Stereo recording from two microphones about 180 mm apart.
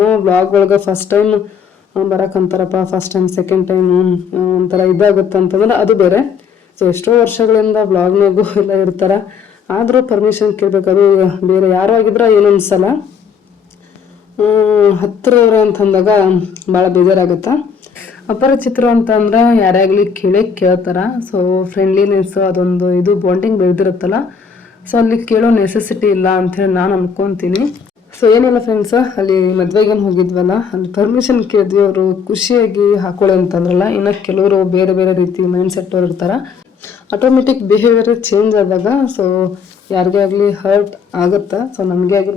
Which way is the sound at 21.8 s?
45° left (ahead or behind).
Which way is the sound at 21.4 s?
35° left (ahead or behind).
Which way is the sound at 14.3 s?
10° left (ahead or behind).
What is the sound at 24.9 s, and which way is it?
Speech, 15° left (ahead or behind).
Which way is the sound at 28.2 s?
15° left (ahead or behind).